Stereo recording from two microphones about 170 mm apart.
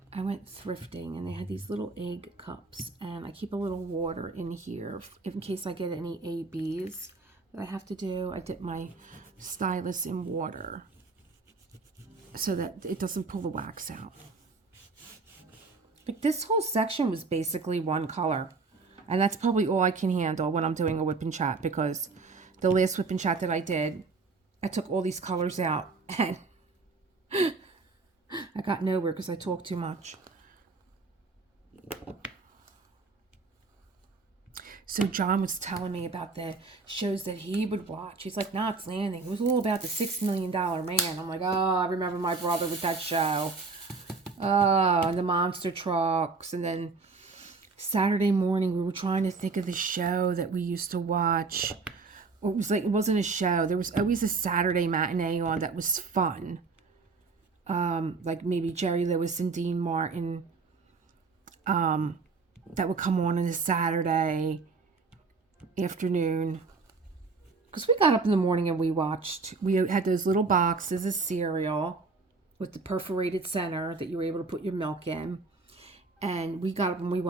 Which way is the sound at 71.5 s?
35° right (ahead or behind).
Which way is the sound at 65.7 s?
45° right (ahead or behind).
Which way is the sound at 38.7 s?
30° right (ahead or behind).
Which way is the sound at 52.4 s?
45° right (ahead or behind).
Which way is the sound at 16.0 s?
40° right (ahead or behind).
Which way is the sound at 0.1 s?
35° right (ahead or behind).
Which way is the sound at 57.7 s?
45° right (ahead or behind).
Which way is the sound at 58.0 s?
40° right (ahead or behind).